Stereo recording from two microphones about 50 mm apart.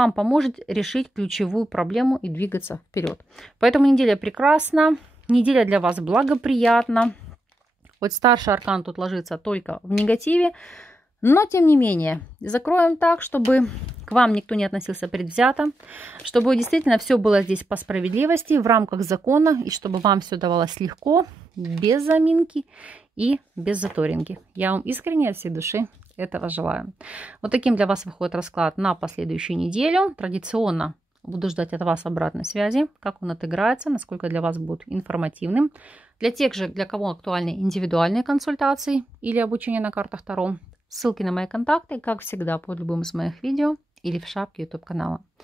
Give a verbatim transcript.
вам поможет решить ключевую проблему и двигаться вперед. Поэтому неделя прекрасна, неделя для вас благоприятна. Вот старший аркан тут ложится только в негативе, но тем не менее закроем так, чтобы к вам никто не относился предвзято, чтобы действительно все было здесь по справедливости, в рамках закона, и чтобы вам все давалось легко, без заминки и без заторинки. Я вам искренне от всей души этого желаю. Вот таким для вас выходит расклад на последующую неделю. Традиционно буду ждать от вас обратной связи, как он отыграется, насколько для вас будет информативным. Для тех же, для кого актуальны индивидуальные консультации или обучение на картах Таро, ссылки на мои контакты, как всегда, под любым из моих видео или в шапке YouTube канала.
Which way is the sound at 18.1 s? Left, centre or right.
Right.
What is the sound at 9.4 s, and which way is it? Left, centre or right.
Speech, left.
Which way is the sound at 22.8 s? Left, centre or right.
Right.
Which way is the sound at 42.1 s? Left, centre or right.
Left.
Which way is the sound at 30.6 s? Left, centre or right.
Centre.